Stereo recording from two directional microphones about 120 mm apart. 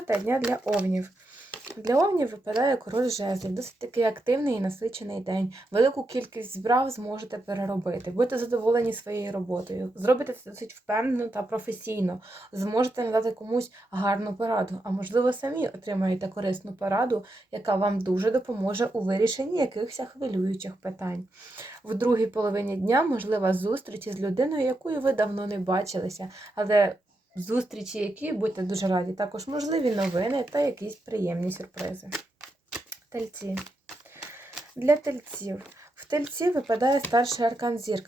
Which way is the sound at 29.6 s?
65° right (ahead or behind).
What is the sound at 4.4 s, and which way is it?
Speech, 20° right (ahead or behind).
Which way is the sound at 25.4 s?
50° right (ahead or behind).